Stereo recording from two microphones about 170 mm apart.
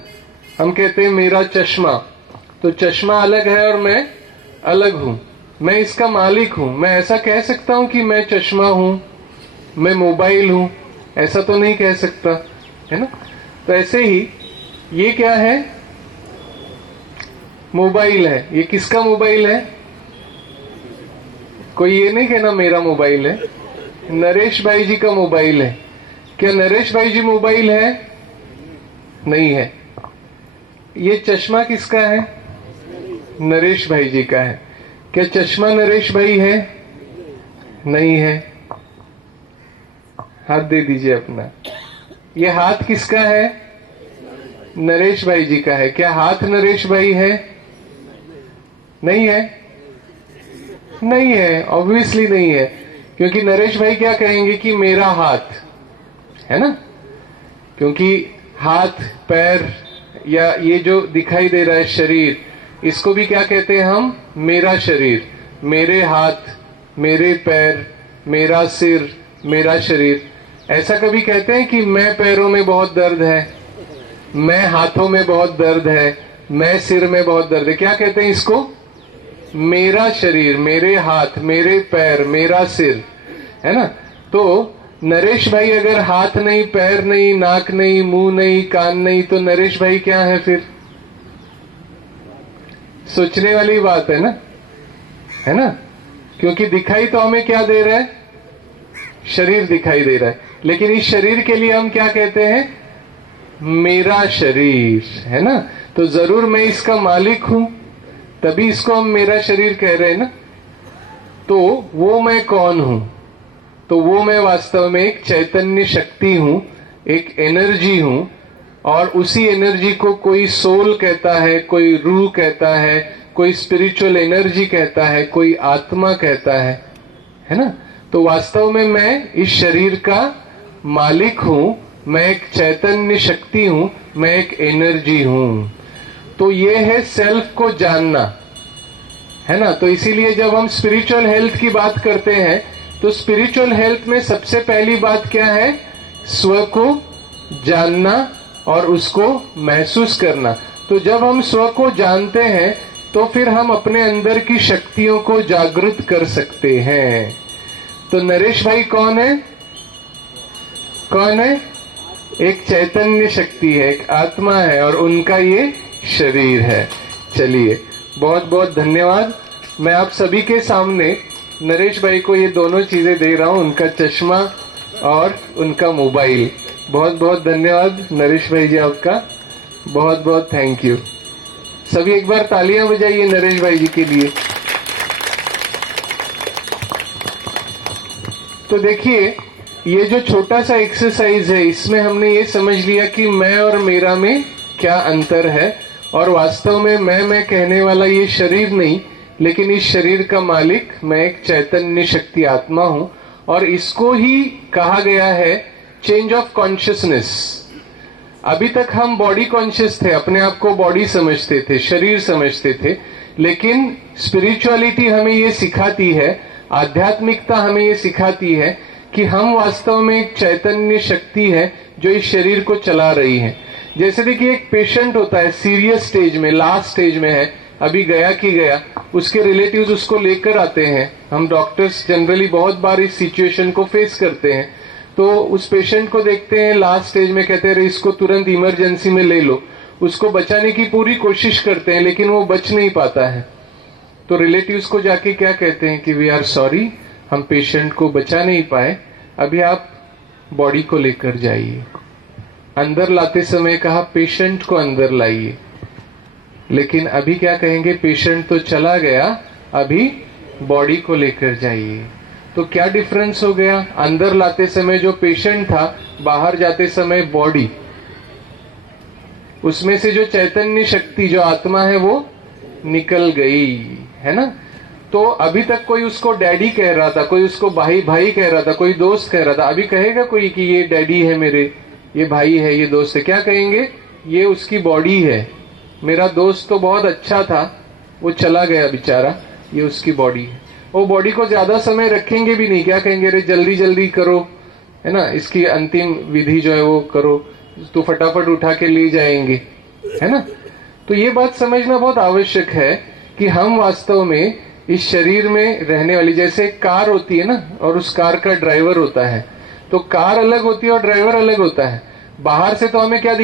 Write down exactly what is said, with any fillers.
हम कहते हैं मेरा चश्मा, तो चश्मा अलग है और मैं अलग हूं, मैं इसका मालिक हूं। मैं ऐसा कह सकता हूं कि मैं चश्मा हूं, मैं मोबाइल हूं, ऐसा तो नहीं कह सकता, है ना। तो ऐसे ही ये क्या है, मोबाइल है। ये किसका मोबाइल है? कोई ये नहीं कहना मेरा मोबाइल है, नरेश भाई जी का मोबाइल है। क्या नरेश भाई जी मोबाइल है? नहीं है। ये चश्मा किसका है? नरेश भाई जी का है। क्या चश्मा नरेश भाई है? नहीं है। हाथ दे दीजिए अपना। ये हाथ किसका है? नरेश भाई जी का है। क्या हाथ नरेश भाई है? नहीं है। नहीं है, ऑब्वियसली नहीं है, क्योंकि नरेश भाई क्या कहेंगे कि मेरा हाथ है ना, क्योंकि हाथ पैर या ये जो दिखाई दे रहा है शरीर, इसको भी क्या कहते हैं हम? मेरा शरीर, मेरे हाथ, मेरे पैर, मेरा सिर, मेरा शरीर। ऐसा कभी कहते हैं कि मैं पैरों में बहुत दर्द है, मैं हाथों में बहुत दर्द है, मैं सिर में बहुत दर्द है? क्या कहते हैं इसको? मेरा शरीर, मेरे हाथ, मेरे पैर, मेरा सिर, है ना। तो नरेश भाई अगर हाथ नहीं, पैर नहीं, नाक नहीं, मुंह नहीं, कान नहीं, तो नरेश भाई क्या है फिर? सोचने वाली बात है ना, है ना, क्योंकि दिखाई तो हमें क्या दे रहा है? शरीर दिखाई दे रहा है, लेकिन इस शरीर के लिए हम क्या कहते हैं? मेरा शरीर, है ना। तो जरूर मैं इसका मालिक हूं, तभी इसको हम मेरा शरीर कह रहे हैं ना। तो वो मैं कौन हूं? तो वो मैं वास्तव में एक चैतन्य शक्ति हूं, एक एनर्जी हूं, और उसी एनर्जी को कोई सोल कहता है, कोई रूह कहता है, कोई स्पिरिचुअल एनर्जी कहता है, कोई आत्मा कहता है, है ना। तो वास्तव में मैं इस शरीर का मालिक हूं, मैं एक चैतन्य शक्ति हूं, मैं एक एनर्जी हूं। तो ये है सेल्फ को जानना, है ना। तो इसीलिए जब हम स्पिरिचुअल हेल्थ की बात करते हैं, तो स्पिरिचुअल हेल्थ में सबसे पहली बात क्या है? स्व को जानना और उसको महसूस करना। तो जब हम स्व को जानते हैं, तो फिर हम अपने अंदर की शक्तियों को जागृत कर सकते हैं। तो नरेश भाई कौन है? कौन है? एक चैतन्य शक्ति है, एक आत्मा है, और उनका ये शरीर है। चलिए, बहुत बहुत धन्यवाद। मैं आप सभी के सामने नरेश भाई को ये दोनों चीजें दे रहा हूँ, उनका चश्मा और उनका मोबाइल। बहुत बहुत धन्यवाद नरेश भाई जी, आपका बहुत बहुत थैंक यू। सभी एक बार तालियां बजाइए नरेश भाई जी के लिए। तो देखिए, ये जो छोटा सा एक्सरसाइज है, इसमें हमने ये समझ लिया कि मैं और मेरा में क्या अंतर है, और वास्तव में मैं मैं कहने वाला ये शरीर नहीं, लेकिन इस शरीर का मालिक मैं एक चैतन्य शक्ति आत्मा हूं। और इसको ही कहा गया है चेंज ऑफ कॉन्शियसनेस। अभी तक हम बॉडी कॉन्शियस थे, अपने आप को बॉडी समझते थे, शरीर समझते थे, लेकिन स्पिरिचुअलिटी हमें ये सिखाती है, आध्यात्मिकता हमें ये सिखाती है कि हम वास्तव में एक चैतन्य शक्ति है जो इस शरीर को चला रही है। जैसे देखिए, एक पेशेंट होता है, सीरियस स्टेज में, लास्ट स्टेज में है, अभी गया कि गया, उसके रिलेटिव्स उसको लेकर आते हैं। हम डॉक्टर्स जनरली बहुत बार इस सिचुएशन को फेस करते हैं। तो उस पेशेंट को देखते हैं लास्ट स्टेज में, कहते हैं इसको तुरंत इमरजेंसी में ले लो, उसको बचाने की पूरी कोशिश करते हैं, लेकिन वो बच नहीं पाता है। तो रिलेटिव्स को जाके क्या कहते हैं कि वी आर सॉरी, हम पेशेंट को बचा नहीं पाए, अभी आप बॉडी को लेकर जाइए। अंदर लाते समय कहा पेशेंट को अंदर लाइए, लेकिन अभी क्या कहेंगे, पेशेंट तो चला गया, अभी बॉडी को लेकर जाइए। तो क्या डिफरेंस हो गया? अंदर लाते समय जो पेशेंट था, बाहर जाते समय बॉडी। उसमें से जो चैतन्य शक्ति, जो आत्मा है, वो निकल गई, है ना। तो अभी तक कोई उसको डैडी कह रहा था, कोई उसको भाई भाई कह रहा था, कोई दोस्त कह रहा था। अभी कहेगा कोई कि ये डैडी है मेरे, ये भाई है, ये दोस्त है, क्या कहेंगे? ये उसकी बॉडी है। मेरा दोस्त तो बहुत अच्छा था, वो चला गया बेचारा, ये उसकी बॉडी है। वो बॉडी को ज्यादा समय रखेंगे भी नहीं, क्या कहेंगे, अरे जल्दी जल्दी करो, है ना, इसकी अंतिम विधि जो है वो करो, तो फटाफट उठा के ले जाएंगे, है ना। तो ये बात समझना बहुत आवश्यक है कि हम वास्तव में इस शरीर में रहने वाली, जैसे एक कार होती है ना, और उस कार का ड्राइवर होता है, तो कार अलग होती है और ड्राइवर अलग होता है। बाहर से तो हमें क्या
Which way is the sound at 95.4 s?
30° right (ahead or behind).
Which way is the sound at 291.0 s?
30° right (ahead or behind).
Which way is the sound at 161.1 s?
30° right (ahead or behind).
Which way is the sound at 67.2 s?
30° right (ahead or behind).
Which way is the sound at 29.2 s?
30° right (ahead or behind).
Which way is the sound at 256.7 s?
30° right (ahead or behind).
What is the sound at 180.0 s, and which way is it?
Speech, 30° right (ahead or behind).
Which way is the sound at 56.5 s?
30° right (ahead or behind).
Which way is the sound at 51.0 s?
30° right (ahead or behind).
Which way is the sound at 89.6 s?
30° right (ahead or behind).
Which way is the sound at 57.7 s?
30° right (ahead or behind).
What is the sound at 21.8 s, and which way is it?
Speech, 30° right (ahead or behind).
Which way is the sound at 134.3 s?
30° right (ahead or behind).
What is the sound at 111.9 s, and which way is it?
Speech, 30° right (ahead or behind).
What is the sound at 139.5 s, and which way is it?
Speech, 30° right (ahead or behind).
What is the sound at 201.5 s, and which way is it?
Speech, 25° right (ahead or behind).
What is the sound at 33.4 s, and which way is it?
A man's voice, 30° right (ahead or behind).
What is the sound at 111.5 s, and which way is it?
A man's voice, 30° right (ahead or behind).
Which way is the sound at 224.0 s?
30° right (ahead or behind).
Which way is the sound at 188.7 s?
30° right (ahead or behind).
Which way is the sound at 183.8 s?
45° right (ahead or behind).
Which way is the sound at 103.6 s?
30° right (ahead or behind).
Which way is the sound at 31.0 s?
30° right (ahead or behind).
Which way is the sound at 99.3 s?
30° right (ahead or behind).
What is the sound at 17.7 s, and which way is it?
Speech, 30° right (ahead or behind).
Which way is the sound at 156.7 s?
25° right (ahead or behind).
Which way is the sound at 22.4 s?
30° right (ahead or behind).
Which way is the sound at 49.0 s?
30° right (ahead or behind).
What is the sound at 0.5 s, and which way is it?
Speech, 30° right (ahead or behind).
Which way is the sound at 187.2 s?
60° right (ahead or behind).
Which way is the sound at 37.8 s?
30° right (ahead or behind).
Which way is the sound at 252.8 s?
30° right (ahead or behind).